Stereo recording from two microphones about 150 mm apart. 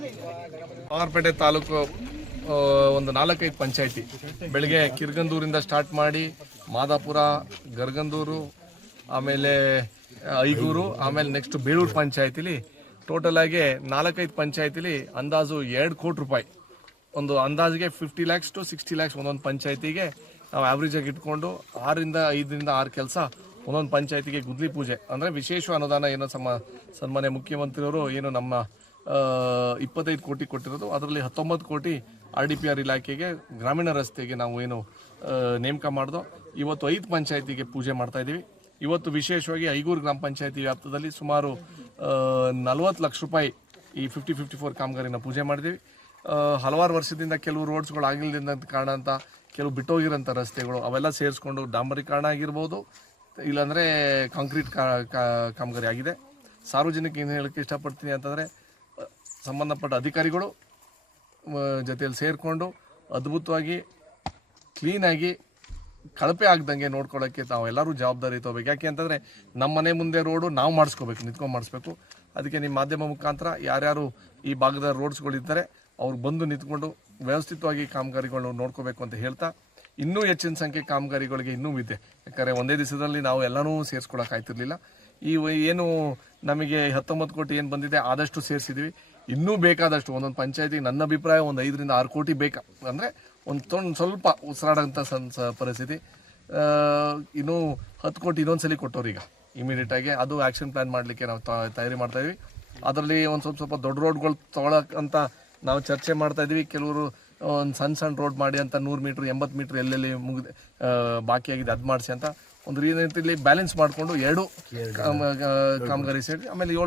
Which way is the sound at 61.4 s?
25° right (ahead or behind).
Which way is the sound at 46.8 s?
20° right (ahead or behind).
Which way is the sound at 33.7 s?
10° right (ahead or behind).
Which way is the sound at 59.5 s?
15° right (ahead or behind).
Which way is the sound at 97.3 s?
20° right (ahead or behind).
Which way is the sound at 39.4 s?
10° right (ahead or behind).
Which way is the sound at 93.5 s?
20° right (ahead or behind).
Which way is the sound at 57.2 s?
20° right (ahead or behind).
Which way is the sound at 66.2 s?
25° right (ahead or behind).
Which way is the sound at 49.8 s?
20° right (ahead or behind).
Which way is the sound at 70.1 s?
20° right (ahead or behind).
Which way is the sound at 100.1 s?
20° right (ahead or behind).